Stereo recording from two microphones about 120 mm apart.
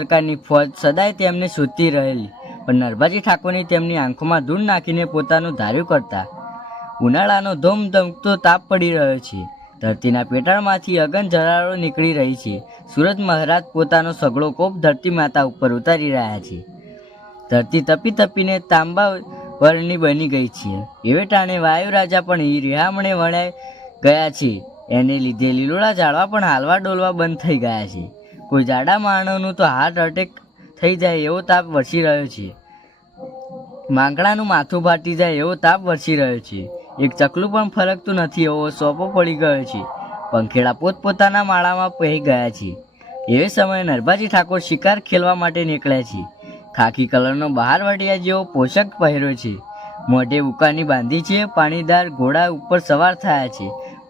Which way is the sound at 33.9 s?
30° left (ahead or behind).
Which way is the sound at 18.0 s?
40° left (ahead or behind).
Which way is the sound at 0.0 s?
45° left (ahead or behind).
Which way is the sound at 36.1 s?
35° left (ahead or behind).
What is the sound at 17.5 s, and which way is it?
Speech, 35° left (ahead or behind).